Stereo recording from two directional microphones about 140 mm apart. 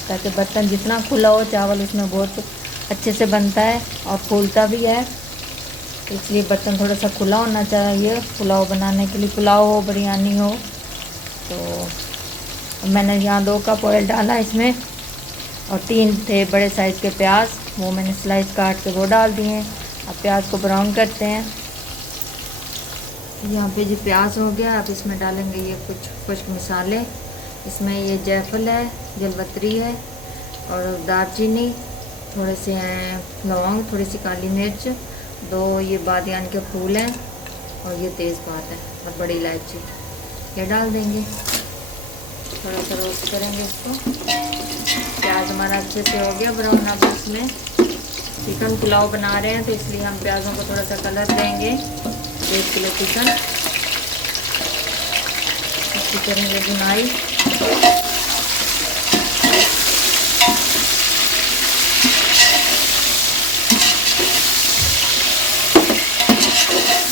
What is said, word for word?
ताकि बर्तन जितना खुला हो चावल उसमें बहुत अच्छे से बनता है और फूलता भी है। इसलिए बर्तन थोड़ा सा खुला होना चाहिए पुलाव बनाने के लिए। पुलाव हो बिरयानी हो। तो मैंने यहाँ दो कप ऑयल डाला इसमें और तीन थे बड़े साइज़ के प्याज, वो मैंने स्लाइस काट के वो डाल दिए हैं। अब प्याज को ब्राउन करते हैं। यहाँ पे जो प्याज हो गया, अब इसमें डालेंगे ये कुछ खुश्क मसाले। इसमें ये जायफल है, जलवतरी है और दालचीनी, थोड़े से हैं लौंग, थोड़ी सी काली मिर्च, दो ये बादियान के फूल हैं और ये तेज़पात है और बड़ी इलायची, ये डाल देंगे। थोड़ा सा रोस्ट करेंगे इसको। प्याज हमारा अच्छे से हो गया ब्राउन। अब इसमें चिकन पुलाव बना रहे हैं तो इसलिए हम प्याज़ों को थोड़ा सा कलर देंगे। एक किलो चिकन, इसकी करेंगे भुनाई।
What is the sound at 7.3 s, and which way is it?
Speech, 25° left (ahead or behind).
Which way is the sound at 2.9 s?
10° left (ahead or behind).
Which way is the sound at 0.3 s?
25° left (ahead or behind).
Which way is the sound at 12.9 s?
20° left (ahead or behind).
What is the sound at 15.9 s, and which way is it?
Speech, 15° left (ahead or behind).